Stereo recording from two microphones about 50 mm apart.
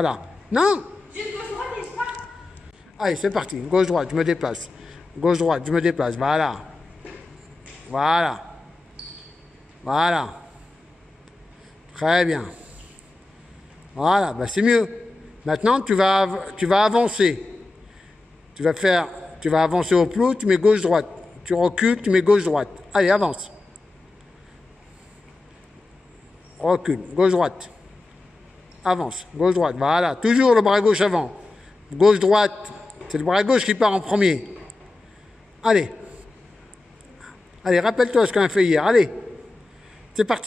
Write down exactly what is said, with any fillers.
Voilà. Non? Juste gauche-droite et je pars. Allez, c'est parti. Gauche-droite, je me déplace. Gauche-droite, je me déplace. Voilà. Voilà. Voilà. Très bien. Voilà, bah c'est mieux. Maintenant, tu vas, tu vas avancer. Tu vas faire, tu vas avancer au plou, tu mets gauche-droite. Tu recules, tu mets gauche-droite. Allez, avance. Recule, gauche-droite. Avance, gauche-droite. Voilà, toujours le bras gauche avant. Gauche-droite, c'est le bras gauche qui part en premier. Allez. Allez, rappelle-toi ce qu'on a fait hier. Allez. C'est parti.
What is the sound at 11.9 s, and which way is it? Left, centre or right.
Speech, centre.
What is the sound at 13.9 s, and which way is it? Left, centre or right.
Speech, centre.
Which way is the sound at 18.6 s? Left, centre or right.
Centre.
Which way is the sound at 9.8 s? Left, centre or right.
Centre.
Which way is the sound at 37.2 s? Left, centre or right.
Centre.